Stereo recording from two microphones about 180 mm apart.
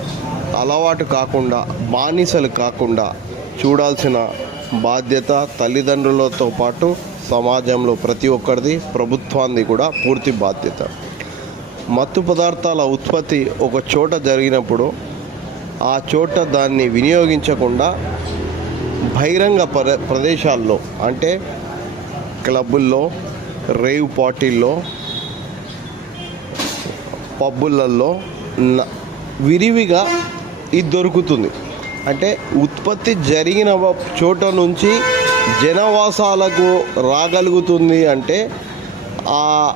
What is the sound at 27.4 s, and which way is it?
Speech, 55° right (ahead or behind).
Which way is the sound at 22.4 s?
55° right (ahead or behind).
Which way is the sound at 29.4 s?
35° right (ahead or behind).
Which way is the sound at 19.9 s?
40° right (ahead or behind).